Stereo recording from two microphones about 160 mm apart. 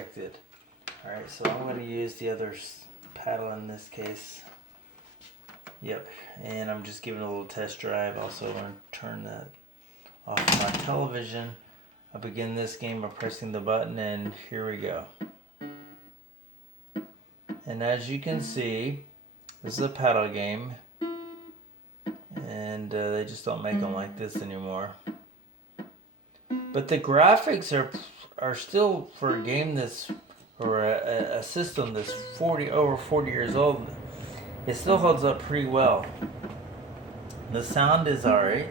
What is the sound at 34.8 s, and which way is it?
Speech, 35° right (ahead or behind).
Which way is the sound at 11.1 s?
55° right (ahead or behind).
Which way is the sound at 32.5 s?
40° right (ahead or behind).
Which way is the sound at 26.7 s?
40° right (ahead or behind).